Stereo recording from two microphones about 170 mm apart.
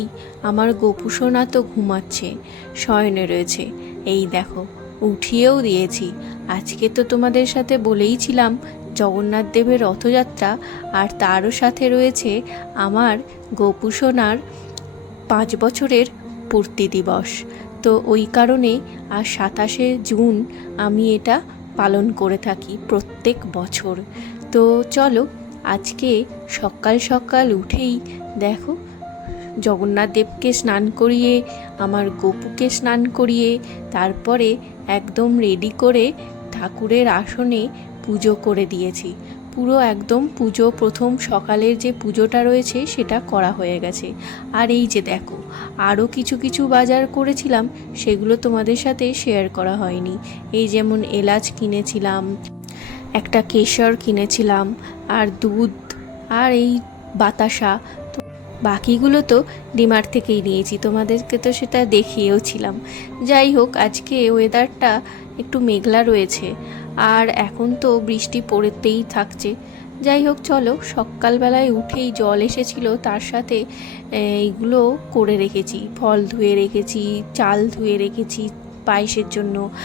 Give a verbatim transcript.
আমার গোপুসোনা তো ঘুমাচ্ছে, শয়নে রয়েছে। এই দেখো উঠিয়েও দিয়েছি। আজকে তো তোমাদের সাথে বলেইছিলাম জগন্নাথ দেবের রথযাত্রা, আর তারও সাথে রয়েছে আমার গোপুসোনার পাঁচ বছরের পূর্তি দিবস। তো ওই কারণে আর সাতাশে জুন আমি এটা পালন করে থাকি প্রত্যেক বছর। তো চলো আজকে সকাল সকাল উঠেই দেখো জগন্নাথ দেবকে স্নান করিয়ে, আমার গোপুকে স্নান করিয়ে, তারপরে একদম রেডি করে ঠাকুরের আসনে পুজো করে দিয়েছি। পুরো একদম পুজো, প্রথম সকালের যে পুজোটা রয়েছে সেটা করা হয়ে গেছে। আর এই যে দেখো আরও কিছু কিছু বাজার করেছিলাম, সেগুলো তোমাদের সাথে শেয়ার করা হয়নি। এই যেমন এলাচ কিনেছিলাম, একটা কেশর কিনেছিলাম, আর দুধ, আর এই বাতাসা। তো বাকিগুলো তো ডিমার্ট থেকেই নিয়েছি, তোমাদেরকে তো সেটা দেখিয়েওছিলাম। যাই হোক, আজকে ওয়েদারটা একটু মেঘলা রয়েছে, আর এখন তো বৃষ্টি পড়তেই থাকছে। যাই হোক চলো, সকালবেলায় উঠেই জল এসেছিল, তার সাথে এইগুলো করে রেখেছি, ফল ধুয়ে রেখেছি, চাল ধুয়ে রেখেছি পায়েসের জন্য,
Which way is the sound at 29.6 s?
65° left (ahead or behind).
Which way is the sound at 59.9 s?
65° left (ahead or behind).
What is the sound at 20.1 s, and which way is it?
Speech, 65° left (ahead or behind).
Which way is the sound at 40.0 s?
55° left (ahead or behind).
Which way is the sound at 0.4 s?
65° left (ahead or behind).